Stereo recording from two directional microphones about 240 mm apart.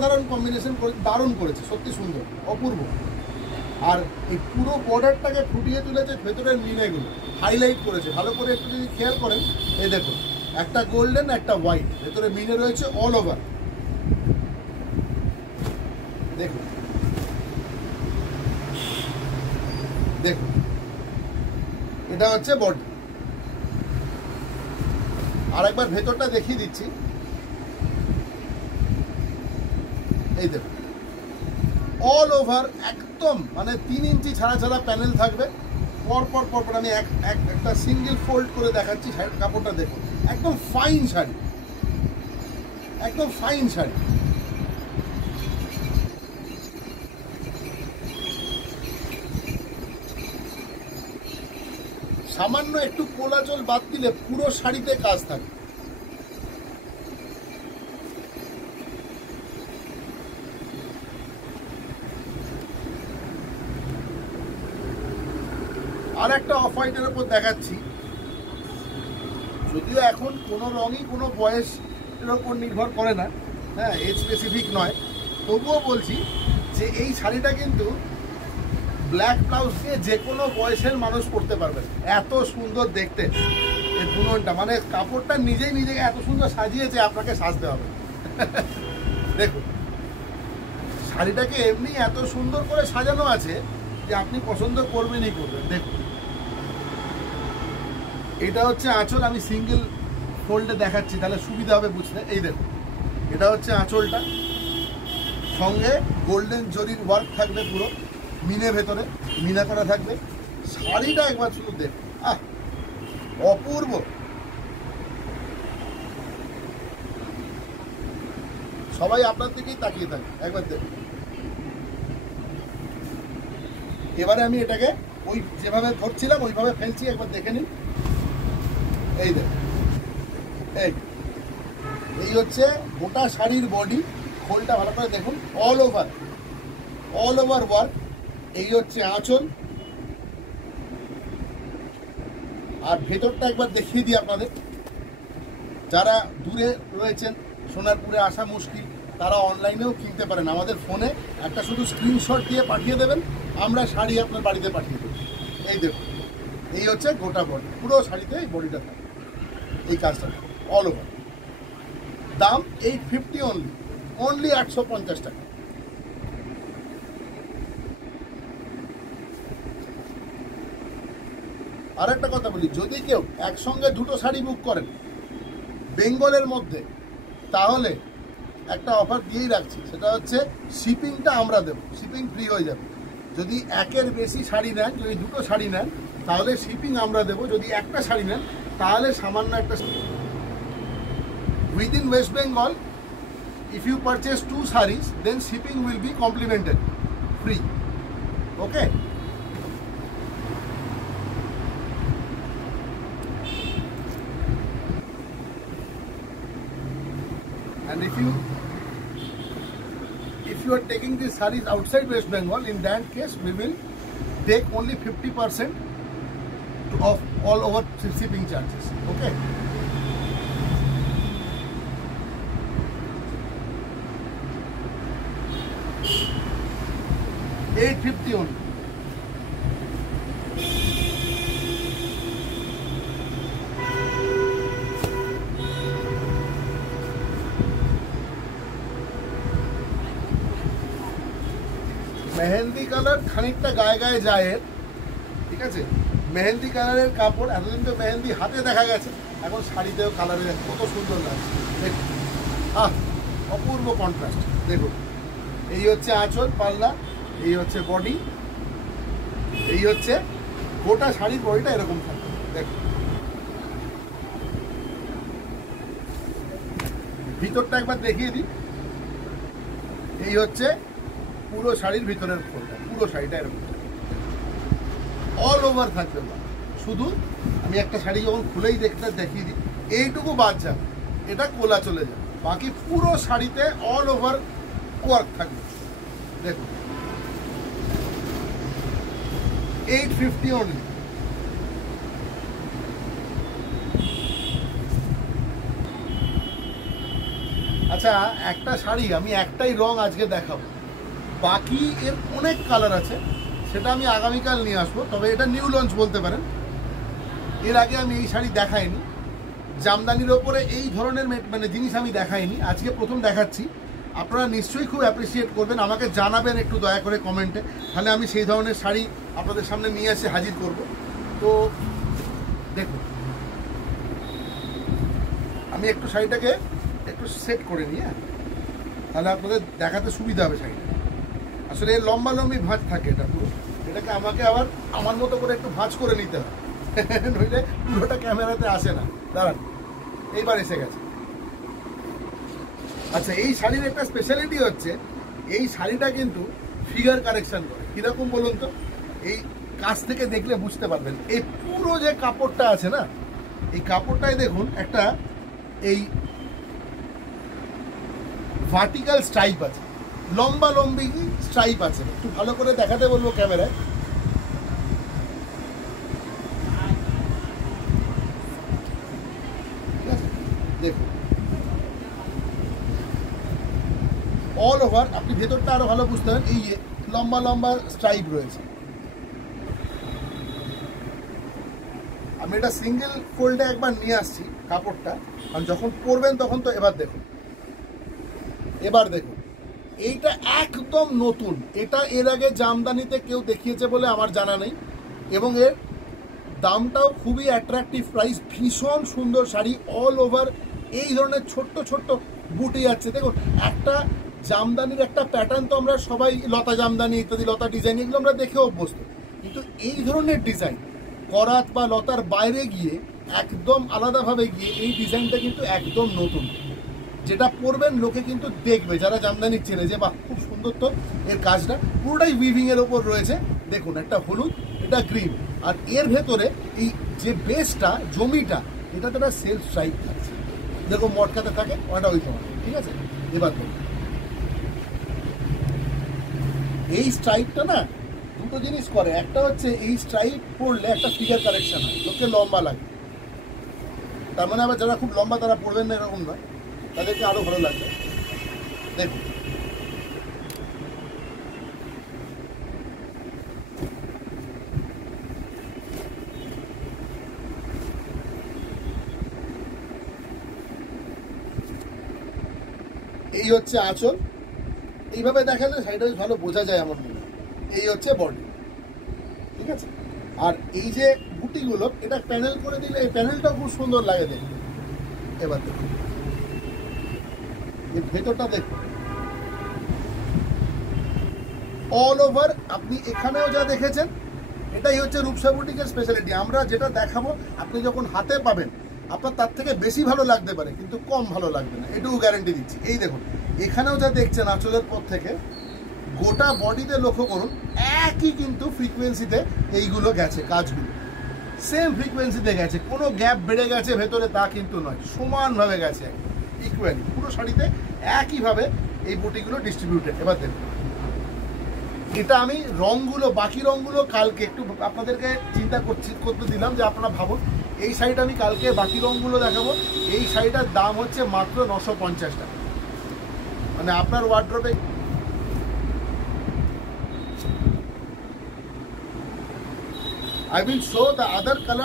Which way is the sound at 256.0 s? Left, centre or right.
Centre.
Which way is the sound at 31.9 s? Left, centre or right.
Centre.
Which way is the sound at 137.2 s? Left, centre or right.
Left.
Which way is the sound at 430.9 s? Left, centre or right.
Left.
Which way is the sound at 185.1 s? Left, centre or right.
Centre.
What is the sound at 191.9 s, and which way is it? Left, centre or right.
Speech, centre.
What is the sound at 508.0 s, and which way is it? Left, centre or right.
Speech, centre.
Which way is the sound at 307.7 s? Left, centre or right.
Centre.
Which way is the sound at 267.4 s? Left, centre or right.
Centre.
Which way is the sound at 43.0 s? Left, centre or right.
Left.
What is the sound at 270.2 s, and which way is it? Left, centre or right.
Speech, centre.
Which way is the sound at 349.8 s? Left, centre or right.
Centre.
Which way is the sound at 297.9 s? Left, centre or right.
Centre.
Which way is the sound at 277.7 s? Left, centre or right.
Centre.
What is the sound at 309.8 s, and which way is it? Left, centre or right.
Speech, centre.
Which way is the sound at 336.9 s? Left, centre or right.
Centre.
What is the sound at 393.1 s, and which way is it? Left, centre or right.
Speech, left.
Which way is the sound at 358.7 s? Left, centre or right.
Centre.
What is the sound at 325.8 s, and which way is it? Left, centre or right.
Speech, centre.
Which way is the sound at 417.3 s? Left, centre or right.
Left.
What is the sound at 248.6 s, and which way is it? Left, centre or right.
Speech, centre.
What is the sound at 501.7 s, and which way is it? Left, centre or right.
Speech, centre.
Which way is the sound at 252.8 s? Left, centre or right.
Centre.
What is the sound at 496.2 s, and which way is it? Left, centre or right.
Speech, centre.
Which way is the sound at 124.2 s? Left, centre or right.
Left.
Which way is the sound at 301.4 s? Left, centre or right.
Centre.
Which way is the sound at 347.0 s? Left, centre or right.
Centre.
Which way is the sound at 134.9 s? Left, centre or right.
Left.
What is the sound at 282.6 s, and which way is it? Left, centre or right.
Speech, centre.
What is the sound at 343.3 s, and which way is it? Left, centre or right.
Speech, centre.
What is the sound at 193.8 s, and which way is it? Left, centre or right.
Speech, centre.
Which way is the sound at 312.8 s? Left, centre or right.
Centre.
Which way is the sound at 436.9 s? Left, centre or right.
Left.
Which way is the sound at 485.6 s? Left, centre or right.
Centre.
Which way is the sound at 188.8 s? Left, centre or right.
Centre.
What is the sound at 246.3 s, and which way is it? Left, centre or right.
Speech, centre.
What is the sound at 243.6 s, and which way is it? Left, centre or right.
Speech, centre.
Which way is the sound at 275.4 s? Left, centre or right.
Centre.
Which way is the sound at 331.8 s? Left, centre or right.
Centre.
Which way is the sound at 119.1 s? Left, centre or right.
Centre.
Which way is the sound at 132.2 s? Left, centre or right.
Centre.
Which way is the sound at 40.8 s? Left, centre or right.
Left.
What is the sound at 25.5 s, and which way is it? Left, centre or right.
Speech, centre.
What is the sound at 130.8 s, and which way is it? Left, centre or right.
Speech, left.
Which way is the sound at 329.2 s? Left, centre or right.
Centre.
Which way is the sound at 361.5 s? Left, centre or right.
Centre.